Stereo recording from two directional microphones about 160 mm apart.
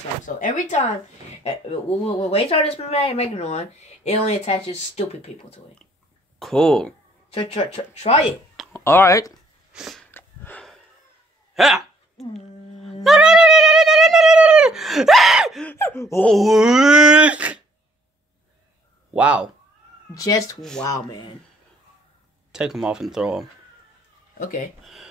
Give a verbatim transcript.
So every time when we start this Meganon, it only attaches stupid people to it. Cool. Try, try, try, try it. All right. Yeah. Mm. No, no, no, no, no, no, no, no, no. Oh. Wow. Just wow, man. Take them off and throw them. Okay.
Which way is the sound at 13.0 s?
5° right (ahead or behind).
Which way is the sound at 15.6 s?
15° left (ahead or behind).